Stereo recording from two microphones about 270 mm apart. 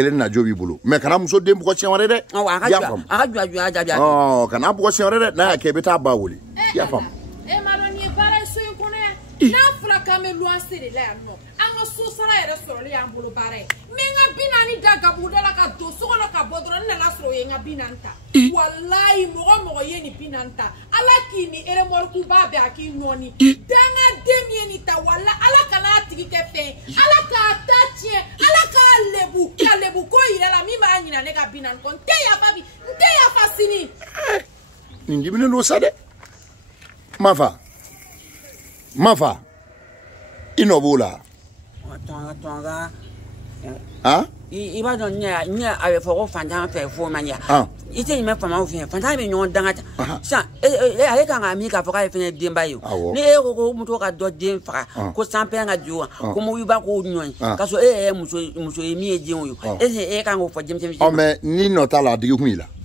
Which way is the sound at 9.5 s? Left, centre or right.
Left.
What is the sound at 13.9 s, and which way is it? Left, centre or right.
A woman's voice, left.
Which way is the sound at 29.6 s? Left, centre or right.
Left.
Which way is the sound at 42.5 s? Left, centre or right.
Centre.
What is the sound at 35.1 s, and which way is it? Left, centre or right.
Speech, centre.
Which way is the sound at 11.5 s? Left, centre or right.
Left.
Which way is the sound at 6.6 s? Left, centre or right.
Left.